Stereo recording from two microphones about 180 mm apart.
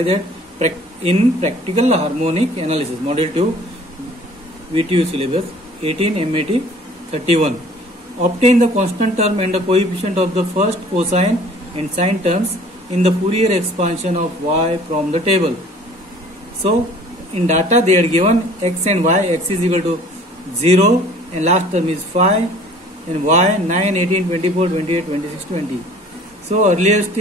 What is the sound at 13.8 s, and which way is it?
Speech, 40° right (ahead or behind).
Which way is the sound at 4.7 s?
30° right (ahead or behind).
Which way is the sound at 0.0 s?
35° right (ahead or behind).